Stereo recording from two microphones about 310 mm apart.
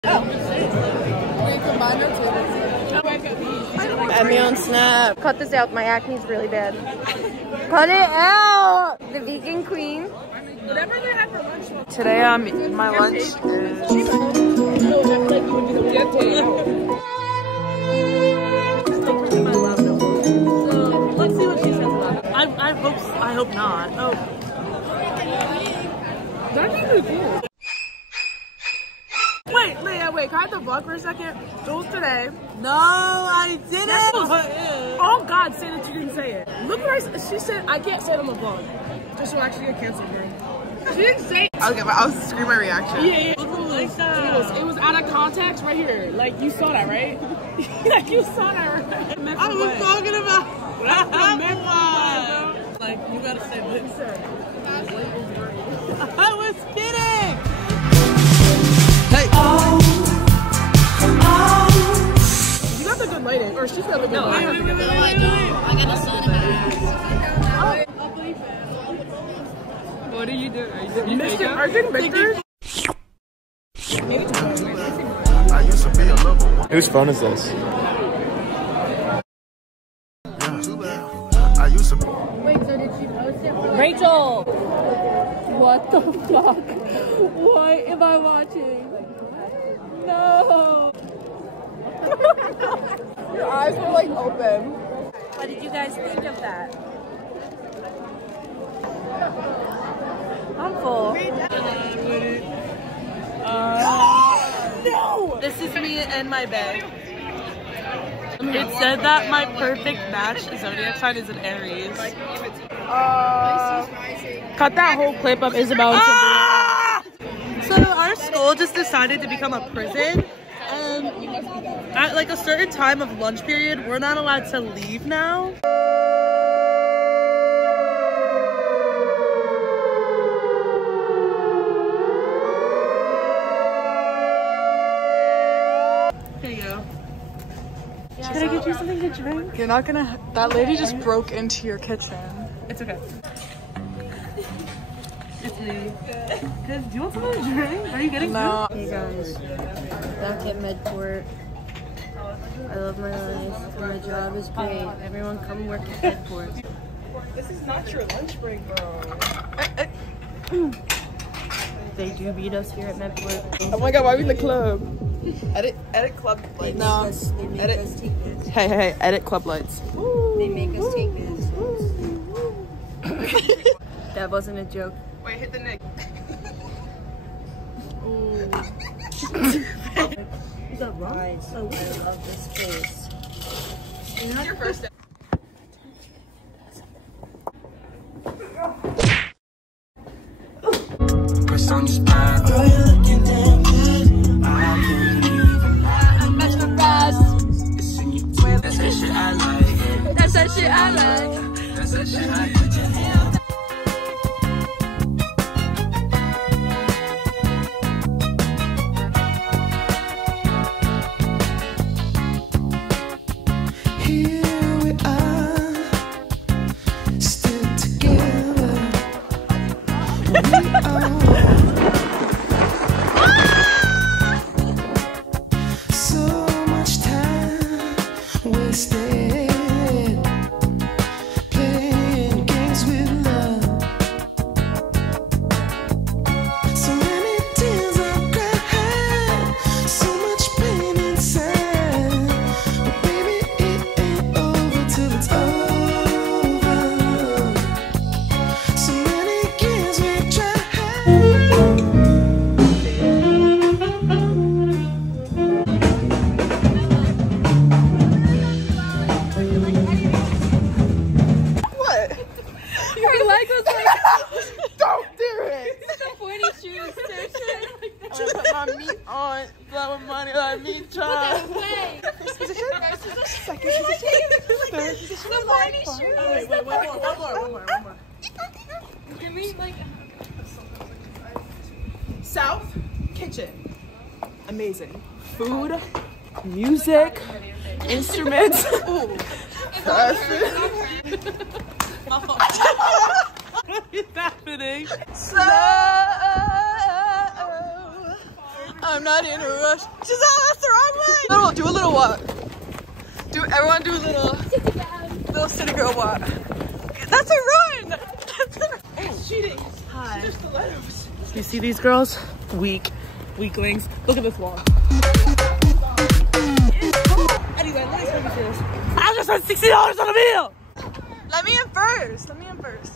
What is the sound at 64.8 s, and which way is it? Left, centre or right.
Speech, left.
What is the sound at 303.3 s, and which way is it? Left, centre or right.
Speech, centre.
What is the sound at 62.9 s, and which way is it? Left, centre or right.
Speech, centre.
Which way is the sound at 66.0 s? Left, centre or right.
Left.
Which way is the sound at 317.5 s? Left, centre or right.
Left.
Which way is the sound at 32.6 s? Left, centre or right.
Centre.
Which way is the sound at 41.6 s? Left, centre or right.
Centre.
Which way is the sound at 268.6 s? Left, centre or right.
Centre.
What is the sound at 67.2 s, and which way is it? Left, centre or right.
Music, right.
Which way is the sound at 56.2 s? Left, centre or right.
Centre.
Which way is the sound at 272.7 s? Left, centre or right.
Left.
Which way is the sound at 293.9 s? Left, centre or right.
Centre.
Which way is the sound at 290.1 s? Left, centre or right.
Left.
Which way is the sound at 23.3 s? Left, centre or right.
Centre.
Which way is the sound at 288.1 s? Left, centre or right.
Centre.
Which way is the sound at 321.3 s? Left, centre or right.
Centre.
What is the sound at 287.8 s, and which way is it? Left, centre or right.
A woman's voice, centre.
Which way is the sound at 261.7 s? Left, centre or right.
Centre.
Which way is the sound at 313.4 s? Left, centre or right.
Left.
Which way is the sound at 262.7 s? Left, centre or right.
Left.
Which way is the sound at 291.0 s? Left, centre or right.
Centre.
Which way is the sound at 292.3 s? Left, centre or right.
Centre.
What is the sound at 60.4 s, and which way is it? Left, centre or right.
Music, centre.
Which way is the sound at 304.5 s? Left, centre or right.
Centre.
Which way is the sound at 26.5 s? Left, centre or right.
Right.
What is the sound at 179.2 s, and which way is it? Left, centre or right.
Speech, centre.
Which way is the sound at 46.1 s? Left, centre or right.
Right.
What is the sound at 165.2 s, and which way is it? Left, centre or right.
Speech, left.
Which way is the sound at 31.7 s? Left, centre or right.
Centre.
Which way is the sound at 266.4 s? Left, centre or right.
Centre.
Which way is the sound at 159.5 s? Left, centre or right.
Centre.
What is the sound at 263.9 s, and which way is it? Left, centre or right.
Snicker, centre.